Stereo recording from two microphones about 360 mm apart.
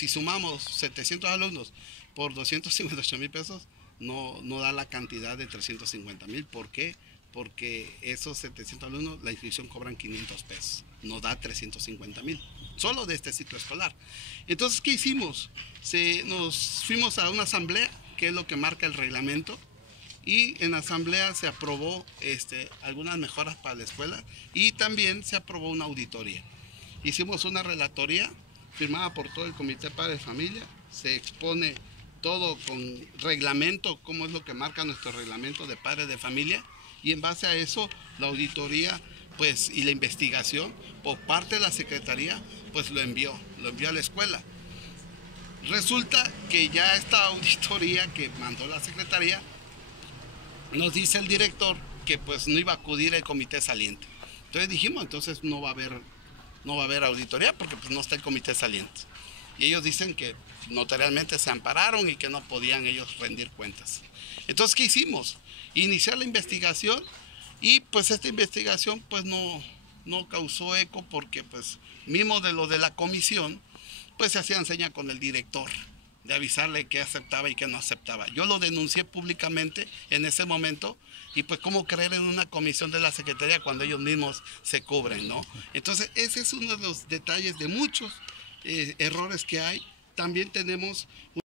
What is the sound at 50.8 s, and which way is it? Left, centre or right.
Speech, left.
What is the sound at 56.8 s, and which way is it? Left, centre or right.
Speech, left.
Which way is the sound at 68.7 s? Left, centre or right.
Left.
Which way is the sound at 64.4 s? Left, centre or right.
Left.